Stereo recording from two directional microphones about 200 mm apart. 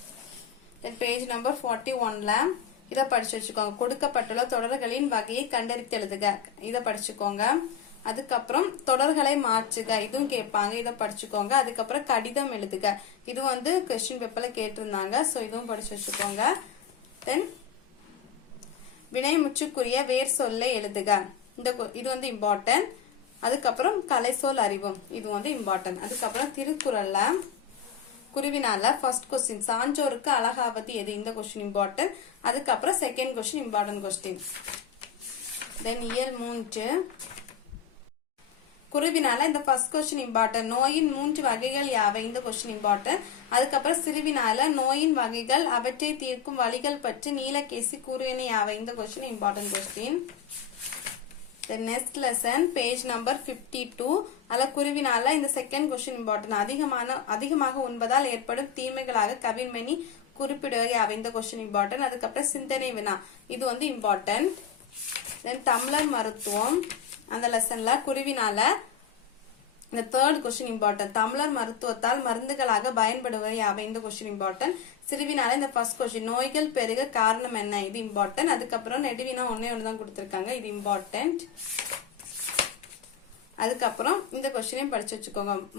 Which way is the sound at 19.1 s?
35° left (ahead or behind).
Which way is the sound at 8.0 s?
35° left (ahead or behind).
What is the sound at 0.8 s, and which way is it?
A woman's voice, 35° left (ahead or behind).